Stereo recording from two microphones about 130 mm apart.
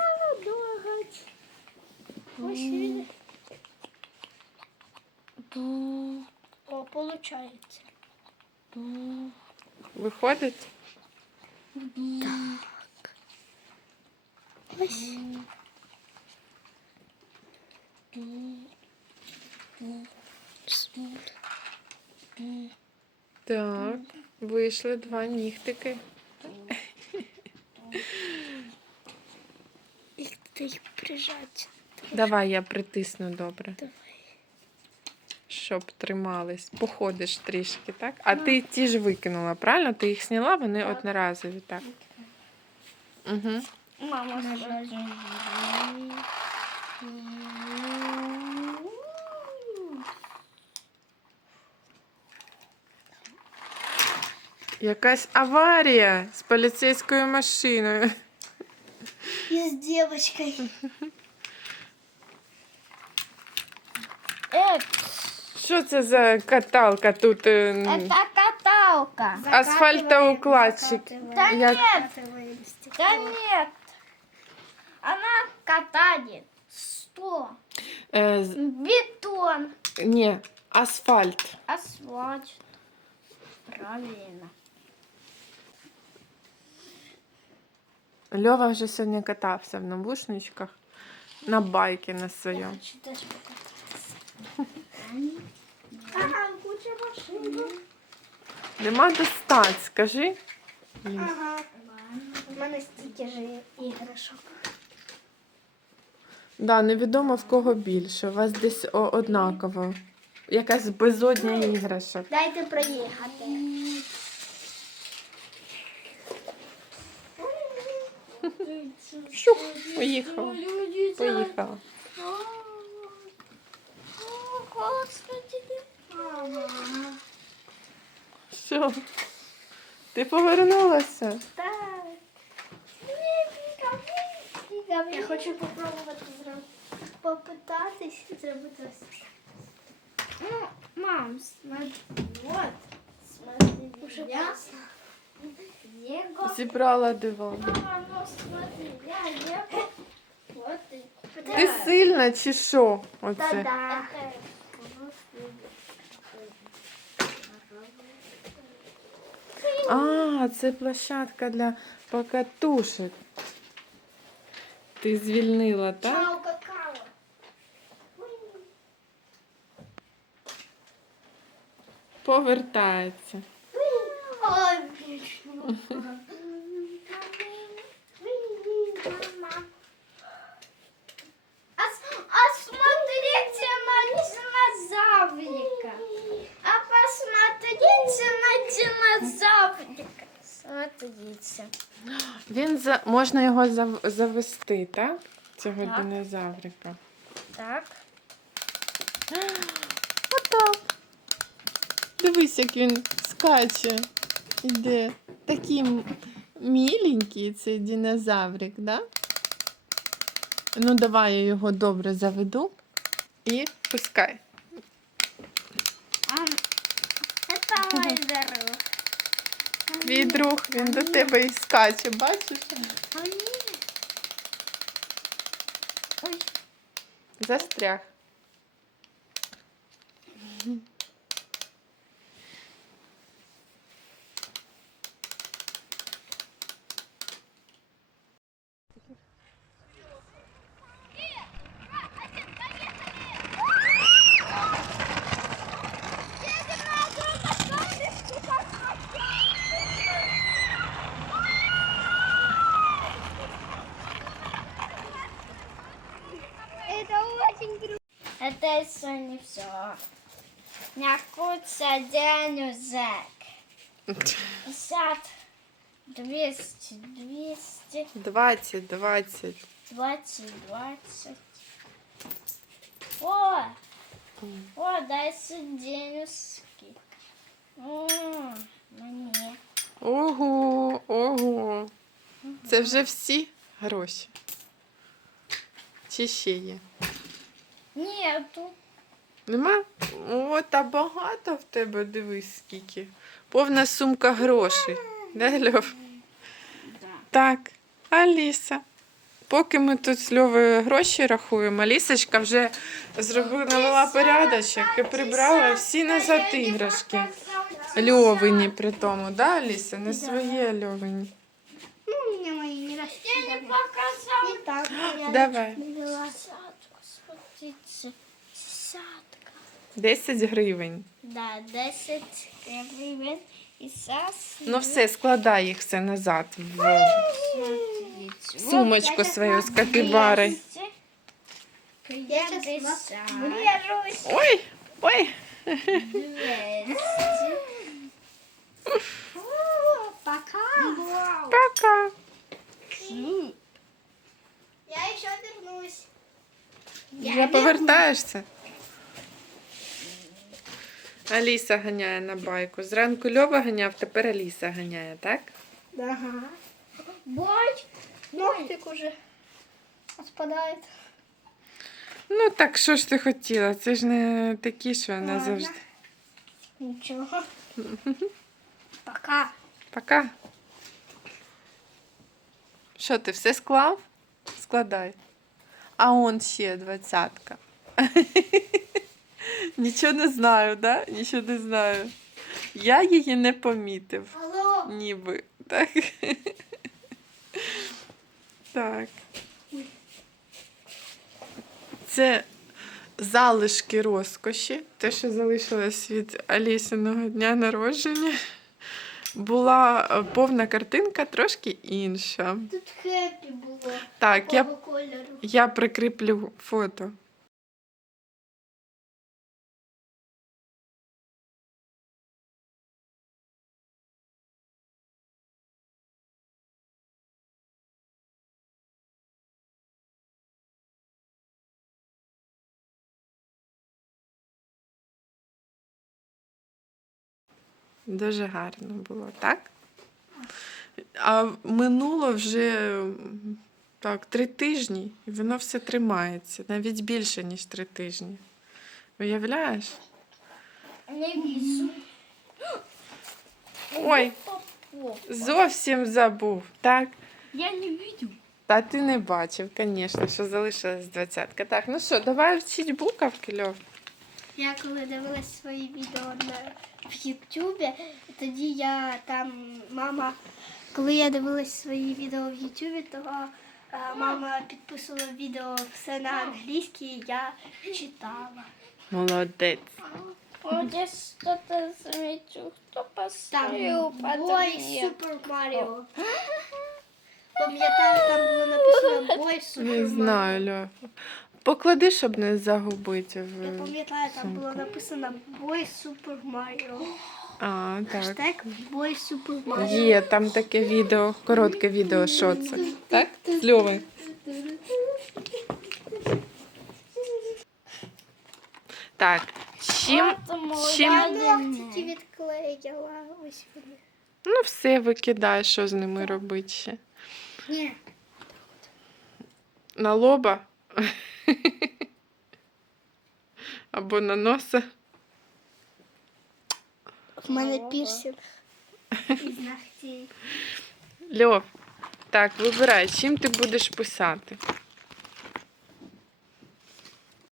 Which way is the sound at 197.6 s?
15° left (ahead or behind).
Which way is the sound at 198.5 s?
10° right (ahead or behind).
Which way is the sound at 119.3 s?
15° left (ahead or behind).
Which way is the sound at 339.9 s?
65° left (ahead or behind).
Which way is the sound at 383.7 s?
15° right (ahead or behind).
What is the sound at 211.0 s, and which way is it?
Speech, 45° right (ahead or behind).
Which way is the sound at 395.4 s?
25° right (ahead or behind).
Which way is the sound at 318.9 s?
25° left (ahead or behind).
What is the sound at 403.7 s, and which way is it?
Speech, centre (ahead or behind).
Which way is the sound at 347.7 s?
30° left (ahead or behind).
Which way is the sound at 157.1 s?
Centre (ahead or behind).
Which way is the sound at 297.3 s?
Centre (ahead or behind).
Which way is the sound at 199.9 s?
5° left (ahead or behind).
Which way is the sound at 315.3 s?
Centre (ahead or behind).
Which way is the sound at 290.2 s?
10° right (ahead or behind).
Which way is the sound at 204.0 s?
25° left (ahead or behind).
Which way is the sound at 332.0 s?
25° left (ahead or behind).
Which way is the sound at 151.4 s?
15° left (ahead or behind).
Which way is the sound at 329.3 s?
15° left (ahead or behind).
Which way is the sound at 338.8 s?
Centre (ahead or behind).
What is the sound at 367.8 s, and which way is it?
Speech, 5° right (ahead or behind).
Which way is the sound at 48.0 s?
25° left (ahead or behind).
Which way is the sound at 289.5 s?
25° right (ahead or behind).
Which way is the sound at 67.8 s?
35° right (ahead or behind).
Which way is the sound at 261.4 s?
55° left (ahead or behind).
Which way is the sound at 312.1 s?
20° left (ahead or behind).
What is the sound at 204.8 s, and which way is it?
Speech, 55° right (ahead or behind).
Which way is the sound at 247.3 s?
10° right (ahead or behind).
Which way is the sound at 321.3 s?
35° left (ahead or behind).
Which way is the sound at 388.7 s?
15° right (ahead or behind).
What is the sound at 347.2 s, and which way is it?
A woman's voice, 85° left.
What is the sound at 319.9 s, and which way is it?
Speech, 15° left (ahead or behind).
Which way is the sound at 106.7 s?
35° left (ahead or behind).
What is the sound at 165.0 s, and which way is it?
Speech, 50° left (ahead or behind).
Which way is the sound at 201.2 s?
20° left (ahead or behind).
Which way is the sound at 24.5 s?
5° right (ahead or behind).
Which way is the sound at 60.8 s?
10° left (ahead or behind).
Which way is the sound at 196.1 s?
75° right (ahead or behind).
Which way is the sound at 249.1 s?
5° right (ahead or behind).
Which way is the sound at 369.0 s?
10° left (ahead or behind).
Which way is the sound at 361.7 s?
10° left (ahead or behind).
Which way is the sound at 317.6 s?
40° left (ahead or behind).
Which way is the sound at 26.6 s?
10° left (ahead or behind).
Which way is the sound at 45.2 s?
30° left (ahead or behind).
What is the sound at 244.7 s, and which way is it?
Vehicle, 15° right (ahead or behind).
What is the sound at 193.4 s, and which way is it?
Speech, 30° right (ahead or behind).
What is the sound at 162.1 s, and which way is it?
Speech, 5° left (ahead or behind).